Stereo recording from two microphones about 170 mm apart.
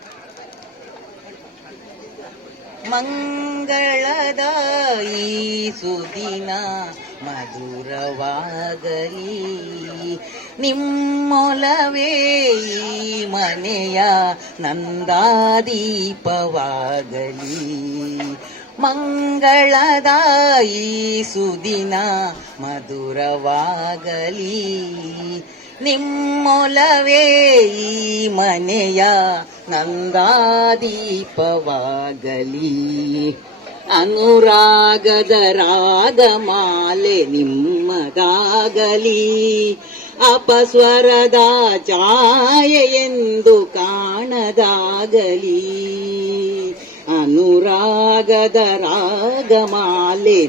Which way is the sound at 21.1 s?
40° right (ahead or behind).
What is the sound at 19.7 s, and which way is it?
Music, 35° right (ahead or behind).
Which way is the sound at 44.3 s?
55° right (ahead or behind).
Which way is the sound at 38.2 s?
60° right (ahead or behind).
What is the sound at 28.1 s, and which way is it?
Mantra, 45° right (ahead or behind).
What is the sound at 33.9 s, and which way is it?
Mantra, 75° right (ahead or behind).